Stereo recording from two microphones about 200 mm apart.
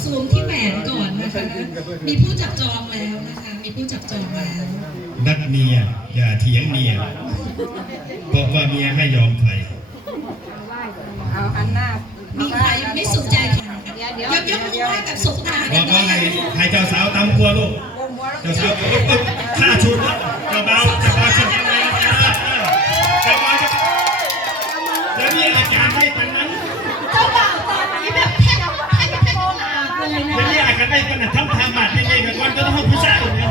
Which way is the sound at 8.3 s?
45° right (ahead or behind).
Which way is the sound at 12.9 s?
45° right (ahead or behind).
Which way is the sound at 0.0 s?
50° right (ahead or behind).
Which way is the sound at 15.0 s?
45° right (ahead or behind).